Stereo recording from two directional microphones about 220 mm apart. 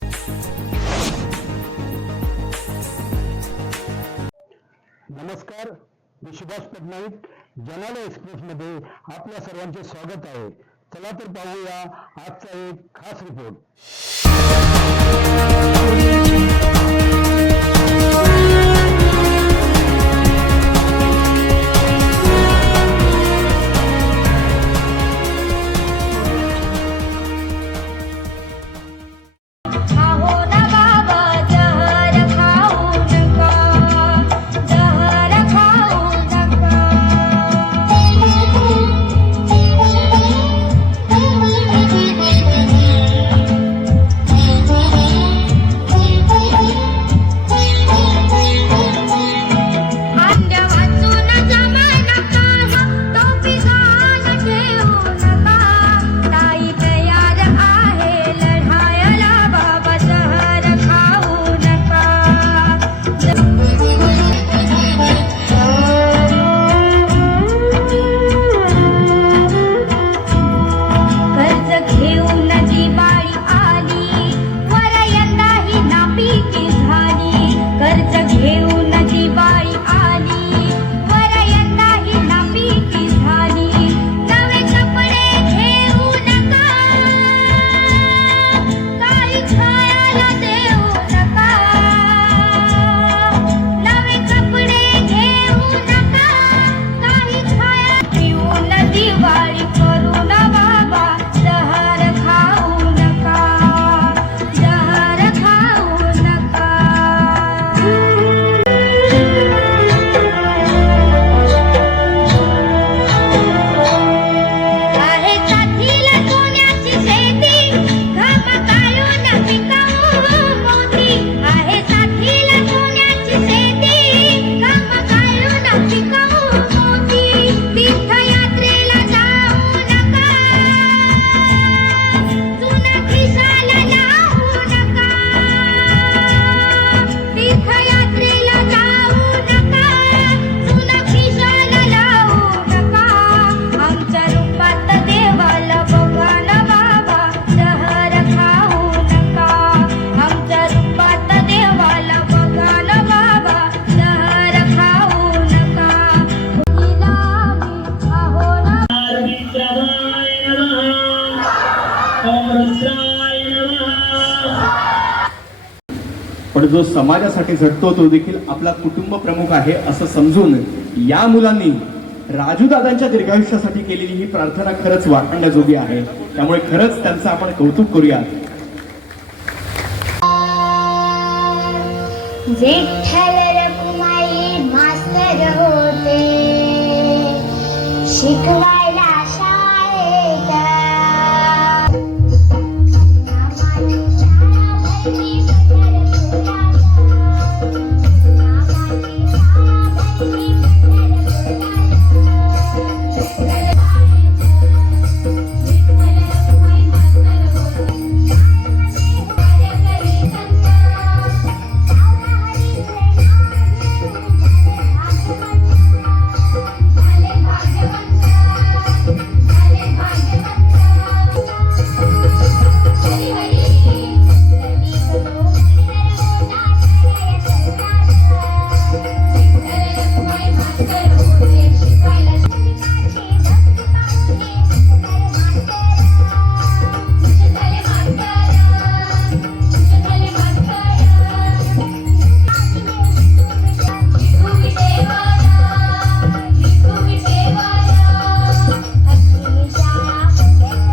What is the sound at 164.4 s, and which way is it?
Speech, 25° left (ahead or behind).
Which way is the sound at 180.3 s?
40° left (ahead or behind).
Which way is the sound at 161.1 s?
25° left (ahead or behind).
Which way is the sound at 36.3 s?
20° right (ahead or behind).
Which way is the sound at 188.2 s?
35° left (ahead or behind).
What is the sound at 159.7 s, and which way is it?
Music, 20° left (ahead or behind).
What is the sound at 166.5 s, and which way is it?
A man's voice, 35° left (ahead or behind).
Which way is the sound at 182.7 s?
40° left (ahead or behind).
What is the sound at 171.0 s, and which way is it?
A man's voice, 40° left (ahead or behind).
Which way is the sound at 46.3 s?
25° right (ahead or behind).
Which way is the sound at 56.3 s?
40° right (ahead or behind).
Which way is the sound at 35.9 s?
45° right (ahead or behind).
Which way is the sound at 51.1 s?
45° right (ahead or behind).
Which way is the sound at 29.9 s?
20° right (ahead or behind).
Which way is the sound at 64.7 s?
35° right (ahead or behind).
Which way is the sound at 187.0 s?
35° left (ahead or behind).